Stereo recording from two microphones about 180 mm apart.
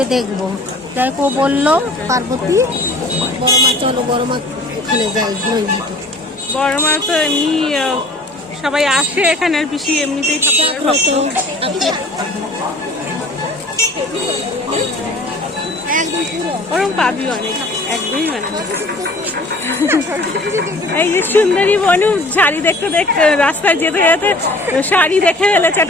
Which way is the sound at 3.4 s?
30° right (ahead or behind).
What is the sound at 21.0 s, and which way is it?
Speech, 10° left (ahead or behind).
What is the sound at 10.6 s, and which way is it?
Speech, 30° right (ahead or behind).